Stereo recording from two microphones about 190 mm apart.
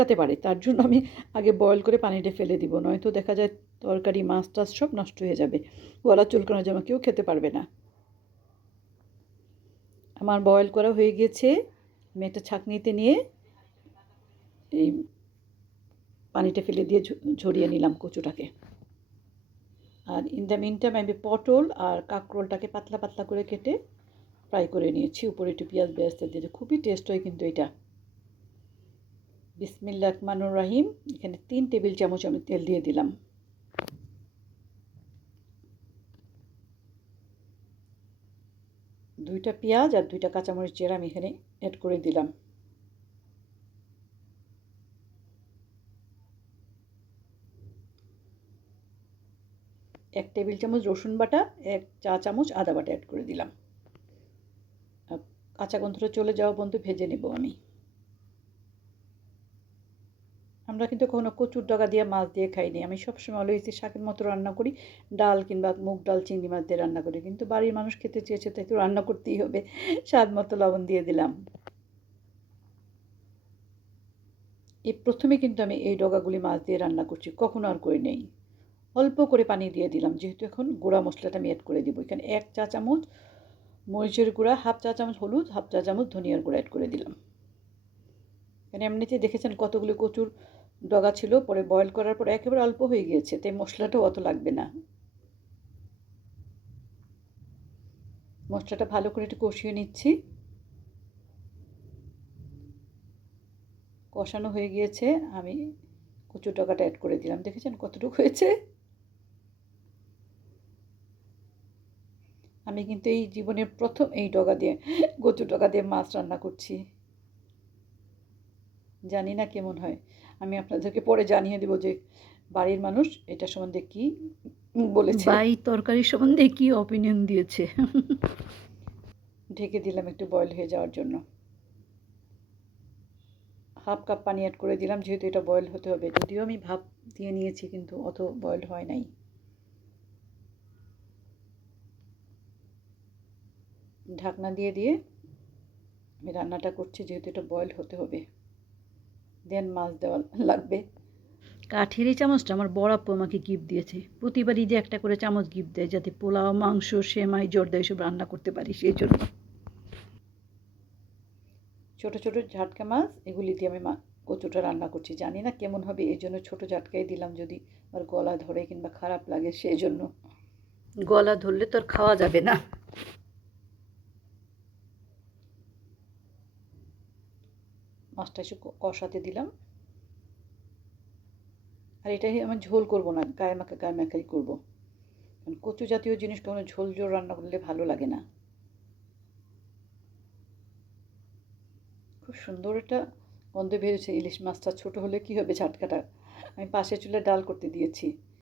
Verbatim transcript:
হতে পারে, তার জন্য আমি আগে বয়েল করে পানিটা ফেলে দিব, নয়তো দেখা যায় তরকারি মাছ টাছ সব নষ্ট হয়ে যাবে, গলা চুলকানোর জন্য কেউ খেতে পারবে না। আমার বয়েল করা হয়ে গেছে, আমি একটা ছাঁকনিতে নিয়ে এই পানিটা ফেলে দিয়ে ঝরিয়ে নিলাম কচুটাকে। আর ইন দ্য মিন টাইম আমি পটল আর কাঁকরোলটাকে পাতলা পাতলা করে কেটে ফ্রাই করে নিয়েছি, উপরে একটু পেঁয়াজ বেরেস্তা দিয়ে, খুবই টেস্ট হয় কিন্তু এটা। বিসমিল্লাহির রহমানির রহিম। এখানে তিন টেবিল চামচ আমি তেল দিয়ে দিলাম। দুইটা পেঁয়াজ আর দুইটা কাঁচামরিচ চেরা আমি এখানে অ্যাড করে দিলাম। এক টেবিল চামচ রসুন বাটা, এক চা চামচ আদা বাটা অ্যাড করে দিলাম। কাঁচা গন্ধটা চলে যাওয়া পর্যন্ত ভেজে নেব আমি। আমরা কিন্তু কখনো কচুর ডগা দিয়ে মাছ দিয়ে খাইনি, আমি সবসময় অলওয়েজ শাকের মতো রান্না করি, ডাল কিংবা মুগ ডাল চিংড়ি মাছ দিয়ে রান্না করি, কিন্তু বাড়ির মানুষ খেতে চেয়েছে তাই তো রান্না করতেই হবে। স্বাদ মতো লবণ দিয়ে দিলাম। এই প্রথমে কিন্তু আমি এই ডগাগুলি মাছ দিয়ে রান্না করছি, কখনো আর করে নেই। অল্প করে পানি দিয়ে দিলাম, যেহেতু এখন গুঁড়া মশলাটা আমি অ্যাড করে দিব। এখানে এক চা চামচ মরিচের গুঁড়া, হাফ চা চামচ হলুদ, হাফ চা চামচ ধনিয়ার গুঁড়া অ্যাড করে দিলাম। এখানে এমনিতে দেখেছেন কতগুলো কচুর ডগা ছিল, পরে বয়েল করার পর একেবারে অল্প হয়ে গিয়েছে, তাই মশলাটাও অত লাগবে না। মশলাটা ভালো করে একটু কষিয়ে নিচ্ছি। কষানো হয়ে গিয়েছে, আমি কচুর ডগাটা অ্যাড করে দিলাম। দেখেছেন কতটুকু হয়েছে। আমি কিন্তু এই জীবনের প্রথম এই ডগা দিয়ে কচুর ডগা দিয়ে মাছ রান্না করছি, জানি না কেমন হয়। আমি আপনাদেরকে পরে জানিয়ে দেব যে বাড়ির মানুষ এটা সম্বন্ধে কি বলেছে, ভাই তরকারি সম্বন্ধে কি অপিনিয়ন দিয়েছে। ঢেকে দিলাম একটু বয়েল হয়ে যাওয়ার জন্য। হাফ কাপ পানি অ্যাড করে দিলাম, যেহেতু এটা বয়েল হতে হবে। যদিও আমি ভাপ দিয়ে নিয়েছি কিন্তু অত বয়েল হয় নাই। ঢাকনা দিয়ে দিয়ে আমি রান্নাটা করছি, যেহেতু এটা বয়েল হতে হবে, দেন মাছ দেওয়া লাগবে। কাঠের এই চামচটা আমার বড় আপু আমাকে গিফট দিয়েছে, প্রতিবারই যে একটা করে চামচ গিফট দেয়, যাতে পোলাও, মাংস, সেমাই, জর্দা এসব রান্না করতে পারি, সেই জন্য। ছোটো ছোটো ঝাটকা মাছ এগুলি দিয়ে আমি কচুটা রান্না করছি, জানি না কেমন হবে, এই জন্য ছোটো ঝাটকাই দিলাম, যদি আমার গলা ধরে কিংবা খারাপ লাগে সেই জন্য। গলা ধরলে তো আর খাওয়া যাবে না। মাছটা একটু কষাতে দিলাম। আর এটাই আমার ঝোল করব না, গায়ে মাখা গায়ে মাখাই করবো, কারণ কচু জাতীয় জিনিস কোনো ঝোল ঝোল রান্না করলে ভালো লাগে না। খুব সুন্দর একটা গন্ধ বেরোচ্ছে। ইলিশ মাছটা ছোটো হলে কী হবে ঝাটকাটা। আমি পাশে চুলে ডাল করতে দিয়েছি,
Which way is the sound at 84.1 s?
5° right (ahead or behind).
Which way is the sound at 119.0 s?
5° right (ahead or behind).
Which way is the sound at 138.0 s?
15° right (ahead or behind).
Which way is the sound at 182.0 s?
10° right (ahead or behind).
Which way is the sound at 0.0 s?
10° right (ahead or behind).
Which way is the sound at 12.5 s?
10° right (ahead or behind).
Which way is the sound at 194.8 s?
15° right (ahead or behind).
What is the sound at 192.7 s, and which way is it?
A woman's voice, 10° right (ahead or behind).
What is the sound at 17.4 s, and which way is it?
Speech, 10° right (ahead or behind).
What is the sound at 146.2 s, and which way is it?
Speech, 15° right (ahead or behind).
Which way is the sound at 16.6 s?
30° right (ahead or behind).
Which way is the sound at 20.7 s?
15° right (ahead or behind).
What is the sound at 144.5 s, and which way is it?
Speech, 10° right (ahead or behind).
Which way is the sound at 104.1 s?
5° right (ahead or behind).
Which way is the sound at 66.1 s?
10° right (ahead or behind).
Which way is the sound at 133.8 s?
5° right (ahead or behind).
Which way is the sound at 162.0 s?
10° right (ahead or behind).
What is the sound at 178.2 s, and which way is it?
A woman's voice, 5° right (ahead or behind).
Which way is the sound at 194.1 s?
5° right (ahead or behind).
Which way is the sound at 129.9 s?
10° right (ahead or behind).